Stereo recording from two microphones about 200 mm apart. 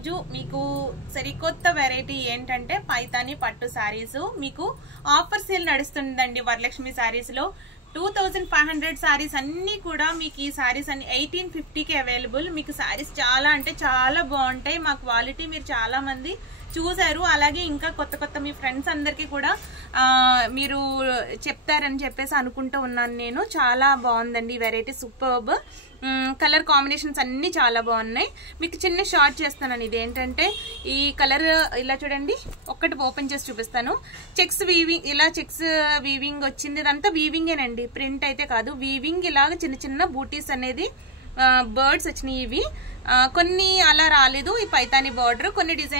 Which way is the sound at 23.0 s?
55° right (ahead or behind).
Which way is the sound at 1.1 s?
60° right (ahead or behind).